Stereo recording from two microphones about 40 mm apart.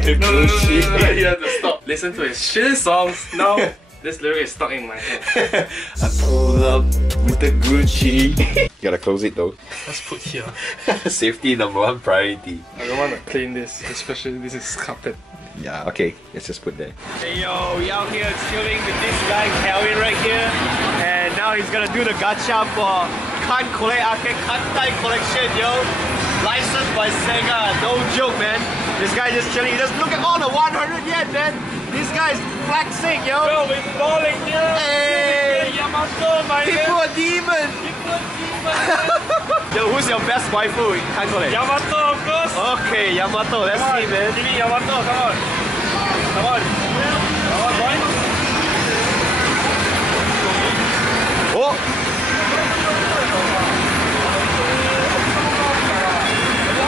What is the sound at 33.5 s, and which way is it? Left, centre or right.
Speech, centre.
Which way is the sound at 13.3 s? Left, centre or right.
Right.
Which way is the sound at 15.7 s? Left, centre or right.
Centre.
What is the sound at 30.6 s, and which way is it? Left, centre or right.
Speech, centre.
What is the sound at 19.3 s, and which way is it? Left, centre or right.
Vehicle, centre.